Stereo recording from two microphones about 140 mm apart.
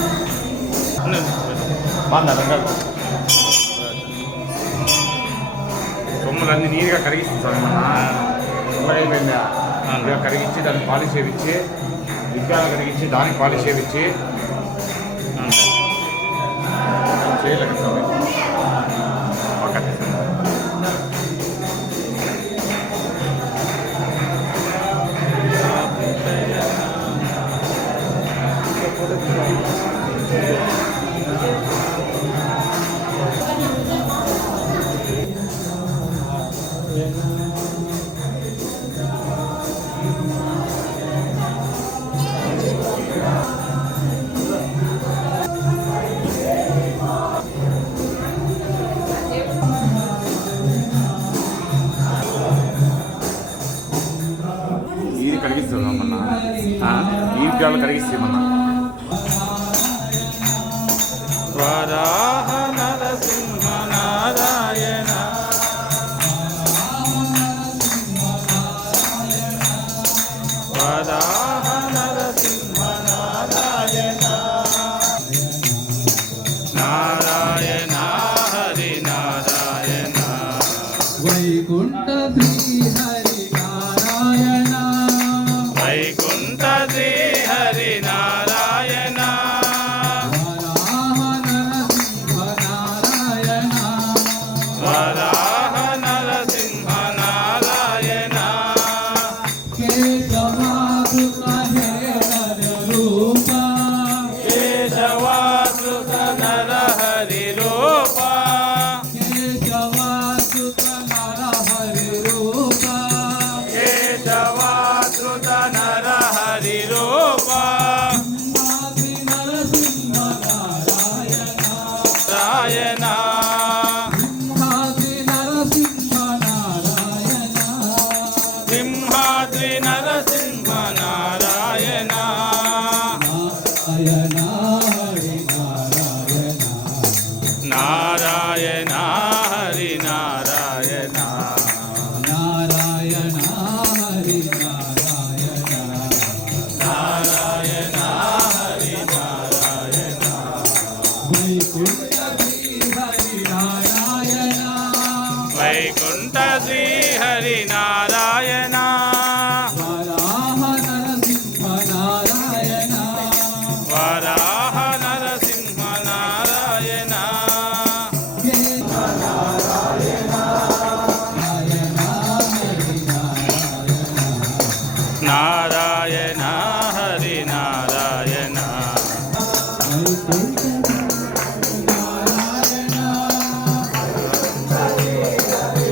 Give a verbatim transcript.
బాగుందా? సొమ్ములన్నీ నీట్గా కరిగిస్తుంది సార్. మన అయిపోయిందా కరిగించి దాన్ని పాలిష్ చేయించి విగ్గాలు కరిగించి దానికి పాలిష్ చేయించి చేయలేదు సార్. కరిగిస్తున్నామన్నా ఈ విగ్రహాలు కరిగిస్తామన్నా. వరాహ నరసింహ నారాయణ వరాహ నరసింహ నారాయణ నారాయణ హరి నారాయణ వైకుంఠ శ్రీ హరి నారాయణ వైకుంఠ శ్రీ హరి నారాయణ వరాహ నరసింహ నారాయణ కేశవాసుత రూప కేశవాసుత నర హరి రూప కేశవాసుత నర హరి రూప కేశవాసుత నర హరి రూప నరసింహ నారాయణ రాయణ సింహాద్రి నరసింహ నారాయణ నారాయణ హరి నారాయణ నారాయణ హరి నారాయణ నారాయణ హరి నారాయణ వైకుంఠ శ్రీ హరి నారాయణ వైకుంఠ శ్రీ హరి నారాయణ వరాహ నరసింహ నారాయణ వరాహ నరసింహ నారాయణ నారాయణ హరి నారాయణ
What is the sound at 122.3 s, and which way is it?
Music, 10° left (ahead or behind).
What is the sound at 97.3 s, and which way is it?
Music, 15° left (ahead or behind).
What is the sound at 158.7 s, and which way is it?
Music, 25° left (ahead or behind).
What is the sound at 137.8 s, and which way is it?
Mantra, centre (ahead or behind).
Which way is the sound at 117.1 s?
15° left (ahead or behind).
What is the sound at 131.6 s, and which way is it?
Music, 5° left (ahead or behind).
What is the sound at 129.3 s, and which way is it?
Mantra, centre (ahead or behind).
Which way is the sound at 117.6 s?
5° left (ahead or behind).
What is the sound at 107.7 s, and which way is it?
Music, 5° left (ahead or behind).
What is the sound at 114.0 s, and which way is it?
Music, 25° right (ahead or behind).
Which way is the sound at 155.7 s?
Centre (ahead or behind).